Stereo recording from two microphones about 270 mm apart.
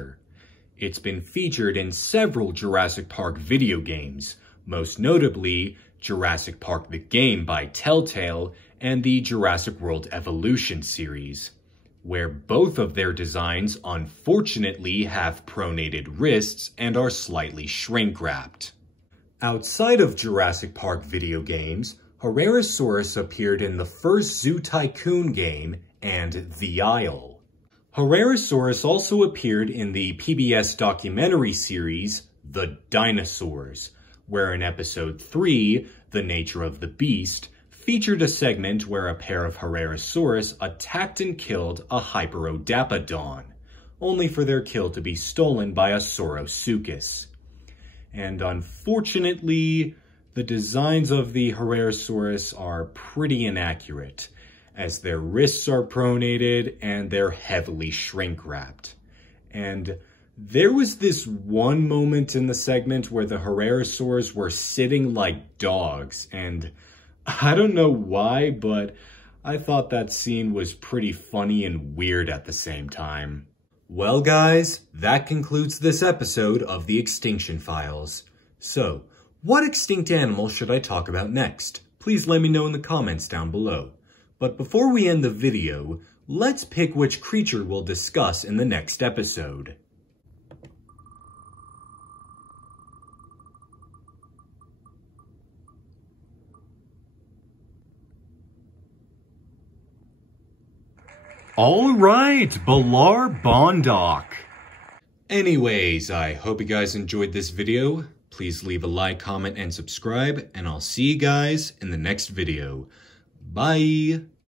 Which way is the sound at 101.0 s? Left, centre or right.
Right.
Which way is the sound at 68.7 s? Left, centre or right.
Centre.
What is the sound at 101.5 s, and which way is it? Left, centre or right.
Speech, centre.